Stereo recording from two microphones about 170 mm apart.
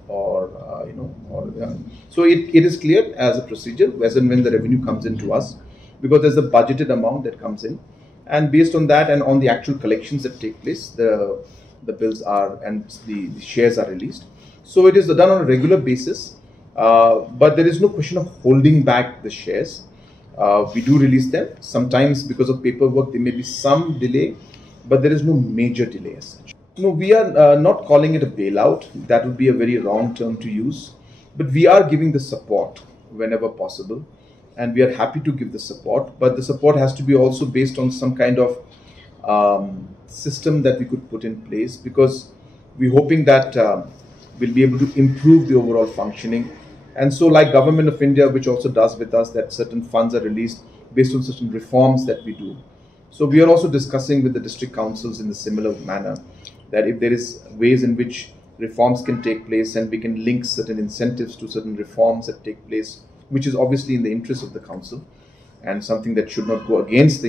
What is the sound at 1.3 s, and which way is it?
A man's voice, 10° right (ahead or behind).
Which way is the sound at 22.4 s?
5° right (ahead or behind).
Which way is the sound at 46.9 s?
5° right (ahead or behind).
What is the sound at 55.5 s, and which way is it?
Speech, 5° right (ahead or behind).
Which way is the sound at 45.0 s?
Centre (ahead or behind).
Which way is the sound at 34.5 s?
5° right (ahead or behind).